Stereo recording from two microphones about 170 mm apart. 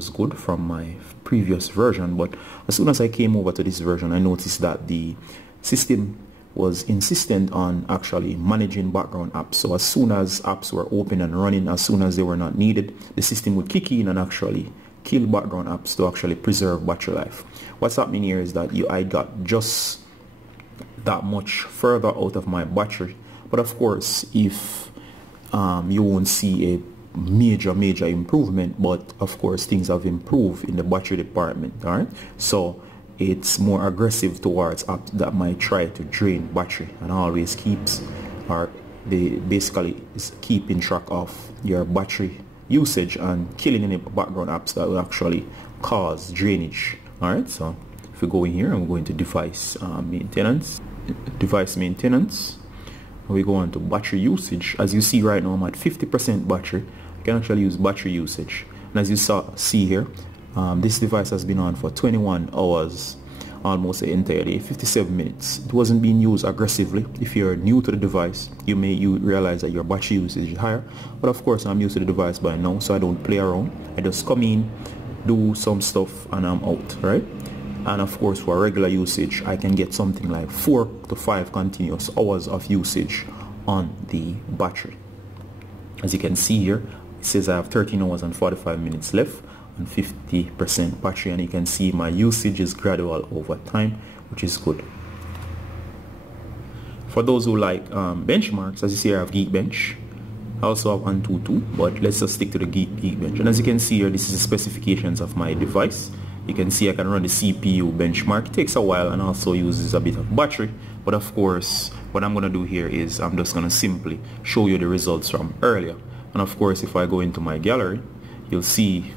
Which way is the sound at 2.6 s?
20° right (ahead or behind).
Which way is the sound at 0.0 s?
5° right (ahead or behind).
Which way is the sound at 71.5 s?
20° right (ahead or behind).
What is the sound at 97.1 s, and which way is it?
Speech, 5° right (ahead or behind).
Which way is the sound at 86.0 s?
10° right (ahead or behind).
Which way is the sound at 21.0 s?
15° right (ahead or behind).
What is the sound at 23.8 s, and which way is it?
Speech, 25° right (ahead or behind).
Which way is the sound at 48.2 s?
10° right (ahead or behind).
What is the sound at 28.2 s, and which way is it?
Speech, centre (ahead or behind).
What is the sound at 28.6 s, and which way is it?
Speech, 20° right (ahead or behind).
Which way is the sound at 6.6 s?
20° right (ahead or behind).